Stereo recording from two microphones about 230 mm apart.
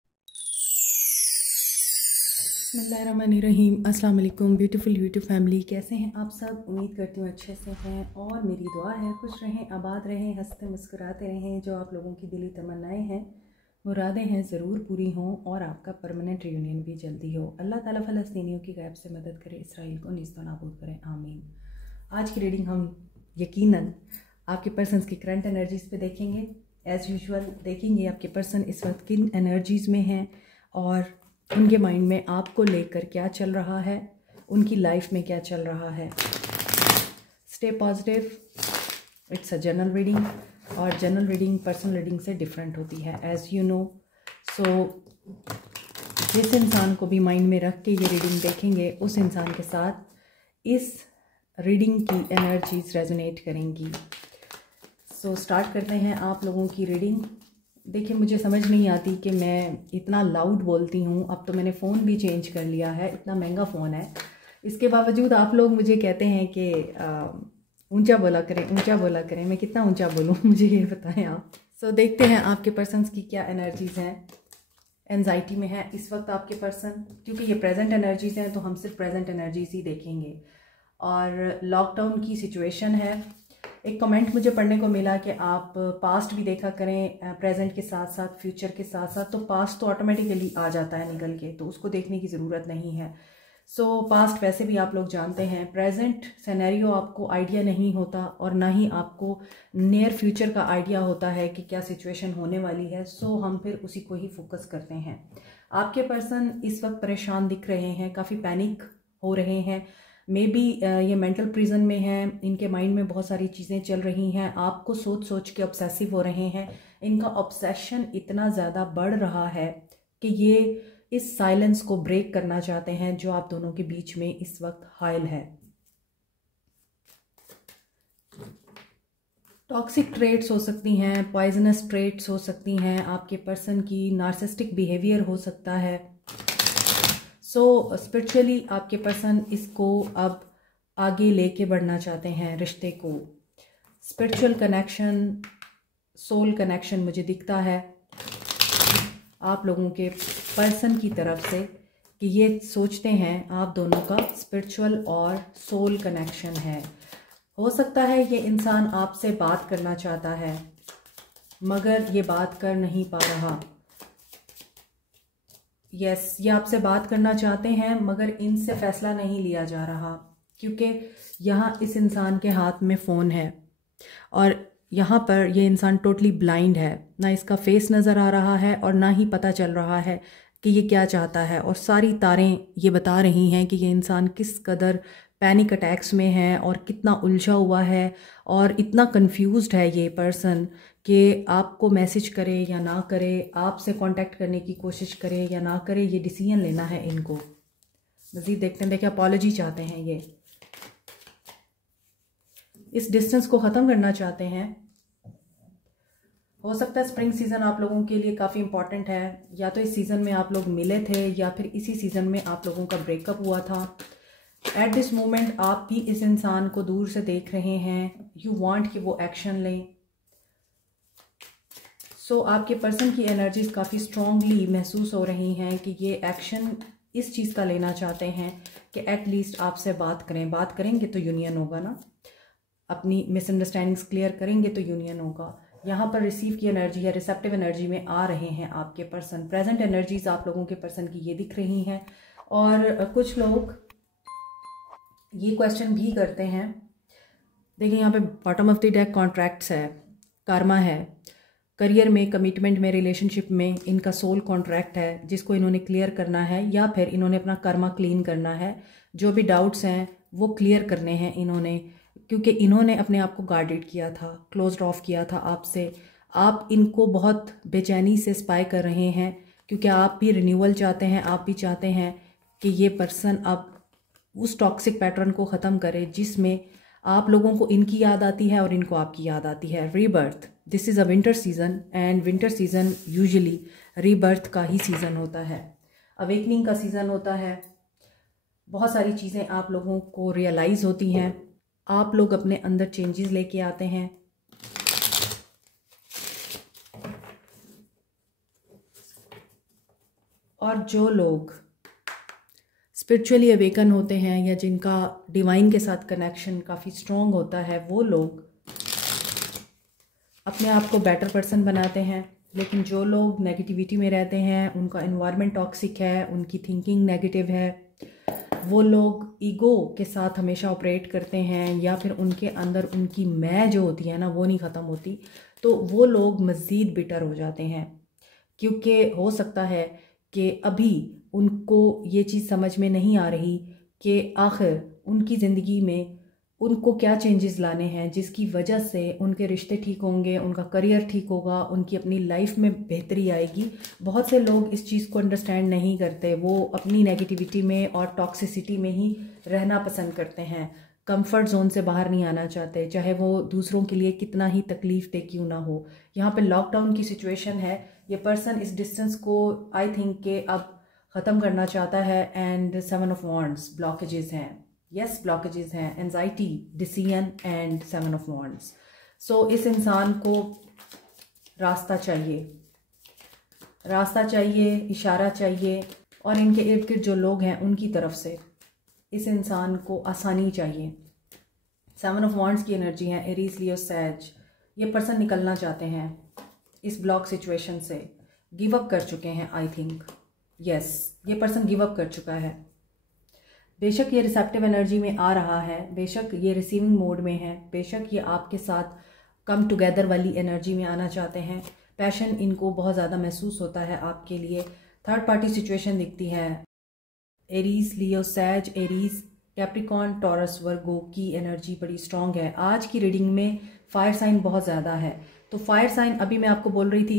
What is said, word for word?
बिस्मिल्लाहिर्रहमानिर्रहीम। अस्सलाम वालेकुम ब्यूटीफुल यूट्यूब फैमिली, कैसे हैं आप सब? उम्मीद करती हूँ अच्छे से हैं और मेरी दुआ है खुश रहें, आबाद रहें, हंसते मुस्कुराते रहें। जो आप लोगों की दिली तमन्नाएं हैं, मुरादें हैं, ज़रूर पूरी हों और आपका परमानेंट रियूनियन भी जल्दी हो। अल्लाह ताला फ़लस्तीनियों की गैब से मदद करे, इसराइल को नीस्तो नाबूद करें, आमीन। आज की रीडिंग हम यकीनन आपके पर्सन्स की करंट एनर्जीज़ पे देखेंगे। एज़ यूजुअल देखेंगे आपके पर्सन इस वक्त किन एनर्जीज़ में हैं और उनके माइंड में आपको लेकर क्या चल रहा है, उनकी लाइफ में क्या चल रहा है। Stay positive. It's a general reading और जनरल रीडिंग पर्सनल रीडिंग से डिफरेंट होती है, एज़ यू नो। सो जिस इंसान को भी माइंड में रख के ये रीडिंग देखेंगे, उस इंसान के साथ इस रीडिंग की एनर्जीज रेजोनेट करेंगी। सो स्टार्ट करते हैं आप लोगों की रीडिंग। देखिए, मुझे समझ नहीं आती कि मैं इतना लाउड बोलती हूँ। अब तो मैंने फ़ोन भी चेंज कर लिया है, इतना महंगा फ़ोन है। इसके बावजूद आप लोग मुझे कहते हैं कि ऊंचा बोला करें, ऊंचा बोला करें। मैं कितना ऊंचा बोलूँ, मुझे ये बताएं आप। सो so, देखते हैं आपके पर्सन्स की क्या एनर्जीज़ हैं। एंजाइटी में है इस वक्त आपके पर्सन, क्योंकि ये प्रेजेंट एनर्जीज़ हैं तो हम सिर्फ प्रेजेंट एनर्जीज़ ही देखेंगे। और लॉकडाउन की सिचुएशन है। एक कमेंट मुझे पढ़ने को मिला कि आप पास्ट भी देखा करें, प्रेजेंट के साथ साथ फ्यूचर के साथ साथ। तो पास्ट तो ऑटोमेटिकली आ जाता है निकल के, तो उसको देखने की ज़रूरत नहीं है। सो so, पास्ट वैसे भी आप लोग जानते हैं। प्रेजेंट सिनेरियो आपको आइडिया नहीं होता और ना ही आपको नियर फ्यूचर का आइडिया होता है कि क्या सिचुएशन होने वाली है। सो so, हम फिर उसी को ही फोकस करते हैं। आपके पर्सन इस वक्त परेशान दिख रहे हैं, काफ़ी पैनिक हो रहे हैं। मे बी ये मेंटल प्रिजन में हैं, इनके माइंड में बहुत सारी चीज़ें चल रही हैं, आपको सोच सोच के ऑब्सेसिव हो रहे हैं। इनका ऑब्सेशन इतना ज़्यादा बढ़ रहा है कि ये इस साइलेंस को ब्रेक करना चाहते हैं जो आप दोनों के बीच में इस वक्त हायल है। टॉक्सिक ट्रेट्स हो सकती हैं, पॉइजनस ट्रेट्स हो सकती हैं, आपके पर्सन की नार्सिस्टिक बिहेवियर हो सकता है। सो स्पिरिचुअली आपके पर्सन इसको अब आगे लेके बढ़ना चाहते हैं, रिश्ते को। स्पिरिचुअल कनेक्शन, सोल कनेक्शन मुझे दिखता है आप लोगों के पर्सन की तरफ से कि ये सोचते हैं आप दोनों का स्पिरिचुअल और सोल कनेक्शन है। हो सकता है ये इंसान आपसे बात करना चाहता है मगर ये बात कर नहीं पा रहा। यस yes, ये आपसे बात करना चाहते हैं मगर इनसे फैसला नहीं लिया जा रहा, क्योंकि यहाँ इस इंसान के हाथ में फ़ोन है और यहाँ पर ये इंसान टोटली ब्लाइंड है। ना इसका फेस नज़र आ रहा है और ना ही पता चल रहा है कि ये क्या चाहता है। और सारी तारें ये बता रही हैं कि ये इंसान किस कदर पैनिक अटैक्स में है और कितना उलझा हुआ है और इतना कंफ्यूज्ड है ये पर्सन कि आपको मैसेज करे या ना करे, आपसे कांटेक्ट करने की कोशिश करे या ना करे, ये डिसीजन लेना है इनको। मज़ीद देखते हैं। देखिए, अपॉलॉजी चाहते हैं, ये इस डिस्टेंस को ख़त्म करना चाहते हैं। हो सकता है स्प्रिंग सीज़न आप लोगों के लिए काफ़ी इंपॉर्टेंट है, या तो इस सीज़न में आप लोग मिले थे या फिर इसी सीज़न में आप लोगों का ब्रेकअप हुआ था। एट दिस मोमेंट आप भी इस इंसान को दूर से देख रहे हैं। यू वांट कि वो एक्शन लें। सो so, आपके पर्सन की एनर्जीज काफ़ी स्ट्रॉन्गली महसूस हो रही हैं कि ये एक्शन इस चीज़ का लेना चाहते हैं कि एटलीस्ट आपसे बात करें। बात करेंगे तो यूनियन होगा ना, अपनी मिसअंडरस्टैंडिंग्स क्लियर करेंगे तो यूनियन होगा। यहाँ पर रिसीव की एनर्जी है, रिसेप्टिव एनर्जी में आ रहे हैं आपके पर्सन। प्रेजेंट एनर्जीज आप लोगों के पर्सन की ये दिख रही हैं। और कुछ लोग ये क्वेश्चन भी करते हैं, देखिए यहाँ पे bottom of the deck contracts है, कर्मा है, करियर में, कमिटमेंट में, रिलेशनशिप में इनका सोल कॉन्ट्रैक्ट है जिसको इन्होंने क्लियर करना है, या फिर इन्होंने अपना कर्मा क्लीन करना है। जो भी डाउट्स हैं वो क्लियर करने हैं इन्होंने, क्योंकि इन्होंने अपने आप को गार्डेड किया था, क्लोज्ड ऑफ किया था आपसे। आप इनको बहुत बेचैनी से स्पाई कर रहे हैं क्योंकि आप भी रिन्यूअल चाहते हैं, आप भी चाहते हैं कि ये पर्सन अब उस टॉक्सिक पैटर्न को ख़त्म करे जिसमें आप लोगों को इनकी याद आती है और इनको आपकी याद आती है। Rebirth, this is a winter season and winter season usually rebirth का ही सीज़न होता है, अवेकनिंग का सीज़न होता है। बहुत सारी चीज़ें आप लोगों को रियलाइज़ होती हैं, आप लोग अपने अंदर चेंजेस लेके आते हैं। और जो लोग स्पिरिचुअली अवेकन होते हैं या जिनका डिवाइन के साथ कनेक्शन काफ़ी स्ट्रॉन्ग होता है, वो लोग अपने आप को बेटर पर्सन बनाते हैं। लेकिन जो लोग नेगेटिविटी में रहते हैं, उनका एनवायरनमेंट टॉक्सिक है, उनकी थिंकिंग नेगेटिव है, वो लोग ईगो के साथ हमेशा ऑपरेट करते हैं, या फिर उनके अंदर उनकी मैं जो होती है ना वो नहीं ख़त्म होती, तो वो लोग मज़ीद बिटर हो जाते हैं। क्योंकि हो सकता है कि अभी उनको ये चीज़ समझ में नहीं आ रही कि आखिर उनकी ज़िंदगी में उनको क्या चेंजेस लाने हैं जिसकी वजह से उनके रिश्ते ठीक होंगे, उनका करियर ठीक होगा, उनकी अपनी लाइफ में बेहतरी आएगी। बहुत से लोग इस चीज़ को अंडरस्टैंड नहीं करते, वो अपनी नेगेटिविटी में और टॉक्सिसिटी में ही रहना पसंद करते हैं, कंफर्ट जोन से बाहर नहीं आना चाहते, चाहे वो दूसरों के लिए कितना ही तकलीफ दे क्यों ना हो। यहाँ पे लॉकडाउन की सिचुएशन है, ये पर्सन इस डिस्टेंस को आई थिंक के अब ख़त्म करना चाहता है। And seven of wands, blockages हैं, यस ब्लॉकेजेस हैं, anxiety, decision and seven of wands. सो इस इंसान को रास्ता चाहिए, रास्ता चाहिए, इशारा चाहिए, और इनके इर्द गिर्द जो लोग हैं उनकी तरफ से इस इंसान को आसानी चाहिए। सेवन ऑफ वॉन्ड्स की एनर्जी है, एरीज, लियो, सैज। ये पर्सन निकलना चाहते हैं इस ब्लॉक सिचुएशन से, गिव अप कर चुके हैं आई थिंक, यस ये पर्सन गिव अप कर चुका है। बेशक ये रिसेप्टिव एनर्जी में आ रहा है, बेशक ये रिसीविंग मोड में है, बेशक ये आपके साथ कम टुगेदर वाली एनर्जी में आना चाहते हैं। पैशन इनको बहुत ज़्यादा महसूस होता है आपके लिए। थर्ड पार्टी सिचुएशन दिखती है, एरीज, लियो, सैज, एरीज, कैप्रिकॉर्न, टॉरस, वर्गो की एनर्जी बड़ी स्ट्रॉन्ग है। आज की रीडिंग में फायर साइन बहुत ज़्यादा है, तो फायर साइन अभी मैं आपको बोल रही थी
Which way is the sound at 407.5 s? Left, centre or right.
Left.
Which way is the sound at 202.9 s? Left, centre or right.
Left.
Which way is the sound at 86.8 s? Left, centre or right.
Left.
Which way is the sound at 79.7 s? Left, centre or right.
Left.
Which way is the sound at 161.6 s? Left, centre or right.
Left.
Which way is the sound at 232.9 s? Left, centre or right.
Left.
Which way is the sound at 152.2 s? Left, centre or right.
Left.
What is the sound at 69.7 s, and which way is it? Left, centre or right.
A woman's voice, left.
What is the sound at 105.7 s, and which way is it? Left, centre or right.
Speech, left.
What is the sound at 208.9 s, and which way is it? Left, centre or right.
Speech, left.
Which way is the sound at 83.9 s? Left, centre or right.
Left.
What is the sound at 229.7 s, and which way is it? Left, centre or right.
Speech, left.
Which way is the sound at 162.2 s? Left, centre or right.
Left.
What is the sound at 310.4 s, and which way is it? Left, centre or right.
A woman's voice, left.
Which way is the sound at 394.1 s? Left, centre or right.
Left.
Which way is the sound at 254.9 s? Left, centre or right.
Left.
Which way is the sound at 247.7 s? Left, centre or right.
Left.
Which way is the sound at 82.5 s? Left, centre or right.
Left.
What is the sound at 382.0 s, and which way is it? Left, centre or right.
Speech, left.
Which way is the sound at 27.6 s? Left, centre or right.
Left.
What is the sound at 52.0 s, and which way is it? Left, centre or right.
Speech, centre.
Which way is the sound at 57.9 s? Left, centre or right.
Left.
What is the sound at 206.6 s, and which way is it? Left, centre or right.
Speech, left.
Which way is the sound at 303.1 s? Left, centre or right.
Left.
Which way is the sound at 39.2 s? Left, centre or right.
Left.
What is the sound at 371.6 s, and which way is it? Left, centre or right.
Speech, left.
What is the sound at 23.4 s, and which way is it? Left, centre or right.
Speech, left.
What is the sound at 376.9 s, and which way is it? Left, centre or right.
Speech, left.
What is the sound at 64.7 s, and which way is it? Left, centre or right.
Speech, left.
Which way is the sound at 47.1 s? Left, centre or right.
Left.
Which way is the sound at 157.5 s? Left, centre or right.
Left.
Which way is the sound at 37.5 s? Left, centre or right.
Left.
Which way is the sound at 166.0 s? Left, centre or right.
Left.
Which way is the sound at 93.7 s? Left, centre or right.
Left.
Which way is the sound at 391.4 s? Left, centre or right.
Left.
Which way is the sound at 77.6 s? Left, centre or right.
Left.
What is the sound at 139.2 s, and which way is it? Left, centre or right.
A woman's voice, left.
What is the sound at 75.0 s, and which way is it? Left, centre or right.
A woman's voice, left.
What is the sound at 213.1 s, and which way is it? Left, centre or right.
Speech, left.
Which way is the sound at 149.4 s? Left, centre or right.
Left.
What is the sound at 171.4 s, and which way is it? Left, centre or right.
Speech, left.